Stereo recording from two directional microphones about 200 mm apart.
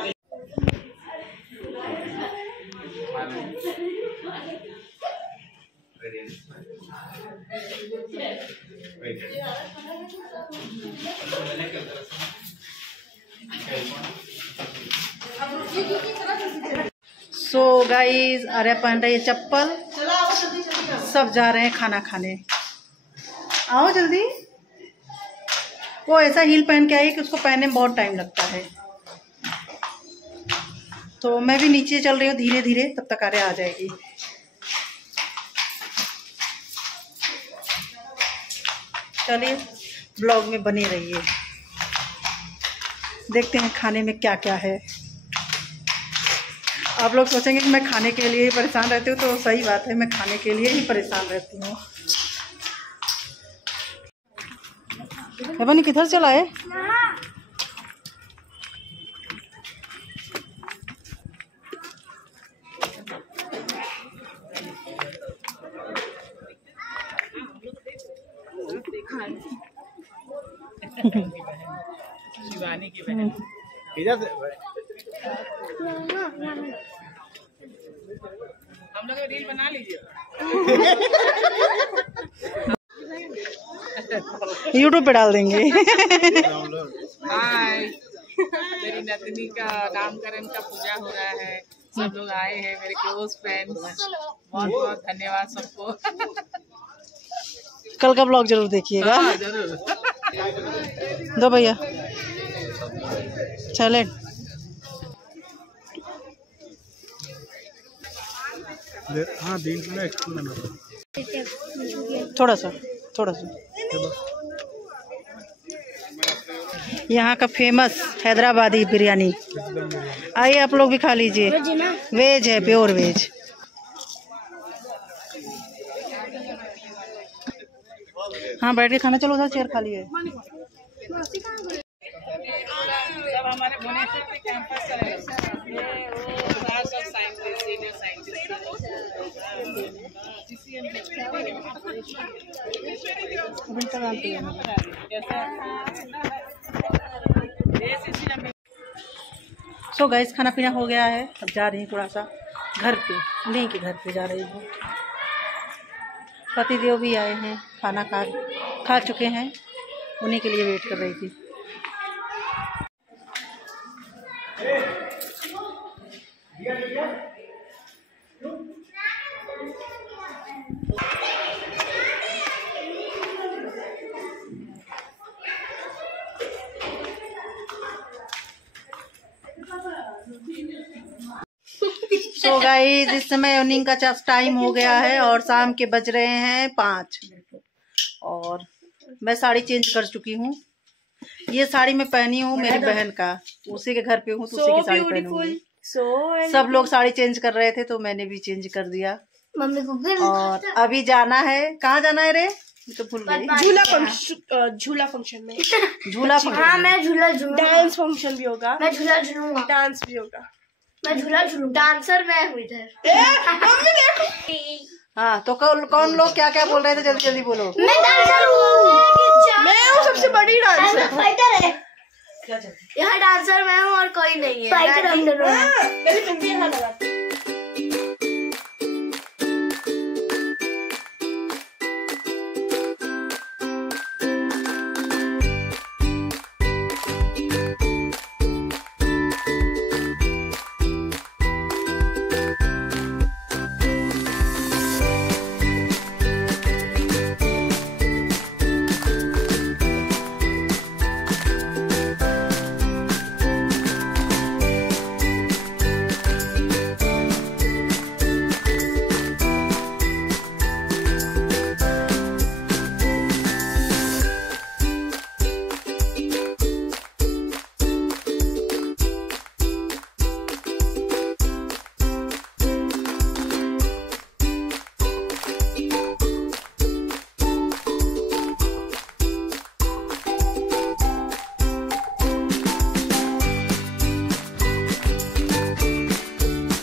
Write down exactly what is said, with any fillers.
So guys Arya पहन रही है चप्पल। सब जा रहे हैं खाना खाने। आओ जल्दी। वो ऐसा हील पहन के आई कि उसको पहनने में बहुत टाइम लगता है, तो मैं भी नीचे चल रही हूँ धीरे धीरे, तब तक आर्या आ जाएगी। चलिए ब्लॉग में बने रहिए, देखते हैं खाने में क्या क्या है। आप लोग सोचेंगे कि मैं खाने के लिए ही परेशान रहती हूँ, तो सही बात है, मैं खाने के लिए ही परेशान रहती हूँ। बनी किधर चला है? शिवानी की बहन इधर हम लोग रील बना लीजिए। यूट्यूब पे डाल देंगे। हाय, मेरी नतनी का नामकरण का पूजा हो रहा है, सब लोग आए हैं, मेरे क्लोज फ्रेंड्स। बहुत बहुत धन्यवाद सबको। कल का ब्लॉग जरूर देखिएगा। हाँ, जरूर। दो भैया चले। हाँ, थोड़ा सा थोड़ा सा यहाँ का फेमस हैदराबादी बिरयानी। आइए आप लोग भी खा लीजिए। वेज है, प्योर वेज। हाँ, बैठ के खाना। चलो उधर चेयर खाली है। सब हमारे भुवनेश्वर के कैंपस है। ये वो class of scientist, senior scientist. So guys, खाना पीना हो गया है। अब जा रही हूँ थोड़ा सा घर पे, नहीं कि घर पे जा रही हूँ। पतिदेव भी आए हैं, खाना खा खा चुके हैं, उन्हीं के लिए वेट कर रही थी। सो गाइस, इस समय इवनिंग का टाइम हो गया है और शाम के बज रहे हैं पाँच, और मैं साड़ी चेंज कर चुकी हूँ। ये साड़ी मैं पहनी हूँ मेरी बहन का, उसी के घर पे हूँ तो उसी की साड़ी पहनूंगी। सब लोग साड़ी चेंज कर रहे थे तो मैंने भी चेंज कर दिया। मम्मी को और अभी जाना है। कहाँ जाना है रे? तो भूल गई। झूला फंक्शन, झूला फंक्शन में झूला फंक्शन। हाँ, मैं झूला झूलूंगा। डांस फंक्शन भी होगा। मैं झूला झूलूंगा। डांस भी होगा। मैं झूला झूलूंगा। डांसर मैं हूँ इधर। हाँ, तो कौन कौन लोग क्या क्या बोल रहे थे? जल्दी जल्दी बोलो। मैं डांसर हूँ। मैं हूँ सबसे बड़ी डांसर। फाइटर है यहाँ, डांसर मैं हूँ और कोई नहीं है। फाइटर हम दोनों हैं।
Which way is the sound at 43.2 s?
5° right (ahead or behind).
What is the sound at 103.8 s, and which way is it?
A man's voice, 10° right (ahead or behind).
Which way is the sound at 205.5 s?
5° right (ahead or behind).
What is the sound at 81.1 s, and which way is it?
Snicker, 25° left (ahead or behind).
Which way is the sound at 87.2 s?
10° left (ahead or behind).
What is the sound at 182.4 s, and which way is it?
Music, 5° right (ahead or behind).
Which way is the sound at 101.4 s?
5° right (ahead or behind).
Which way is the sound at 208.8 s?
Centre (ahead or behind).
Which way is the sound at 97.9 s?
5° right (ahead or behind).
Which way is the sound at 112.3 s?
15° right (ahead or behind).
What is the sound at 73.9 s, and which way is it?
Speech, 80° right.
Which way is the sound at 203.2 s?
50° right (ahead or behind).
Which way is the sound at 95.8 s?
Centre (ahead or behind).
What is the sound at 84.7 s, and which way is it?
Speech, 5° left (ahead or behind).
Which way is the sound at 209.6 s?
25° right (ahead or behind).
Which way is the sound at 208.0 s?
20° right (ahead or behind).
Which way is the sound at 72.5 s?
65° right (ahead or behind).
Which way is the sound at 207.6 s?
35° right (ahead or behind).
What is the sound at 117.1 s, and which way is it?
Speech, centre (ahead or behind).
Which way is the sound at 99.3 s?
5° left (ahead or behind).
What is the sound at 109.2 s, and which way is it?
Speech, 10° left (ahead or behind).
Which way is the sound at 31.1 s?
5° right (ahead or behind).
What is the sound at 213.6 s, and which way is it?
Speech, 40° right (ahead or behind).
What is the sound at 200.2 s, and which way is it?
A woman's voice, 5° left (ahead or behind).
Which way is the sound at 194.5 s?
40° right (ahead or behind).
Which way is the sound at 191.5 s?
Centre (ahead or behind).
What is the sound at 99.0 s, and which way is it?
Speech, 5° left (ahead or behind).